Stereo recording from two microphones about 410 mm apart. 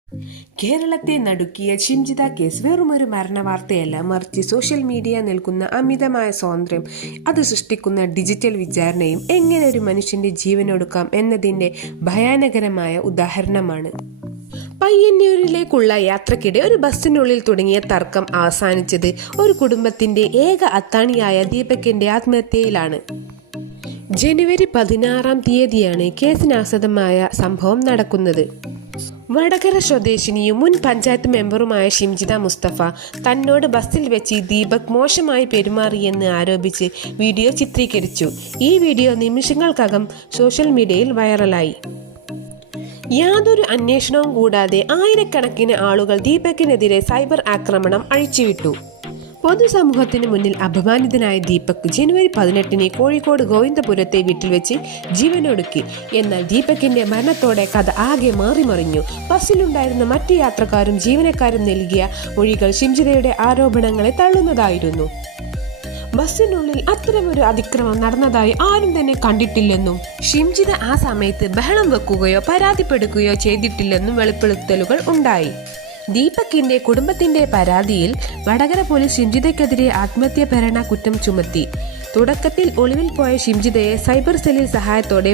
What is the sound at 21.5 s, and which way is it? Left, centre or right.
Speech, left.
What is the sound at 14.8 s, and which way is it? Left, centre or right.
A woman's voice, left.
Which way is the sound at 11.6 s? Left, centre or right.
Left.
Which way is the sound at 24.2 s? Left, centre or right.
Left.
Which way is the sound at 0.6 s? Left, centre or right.
Left.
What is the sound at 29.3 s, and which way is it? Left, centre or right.
Speech, left.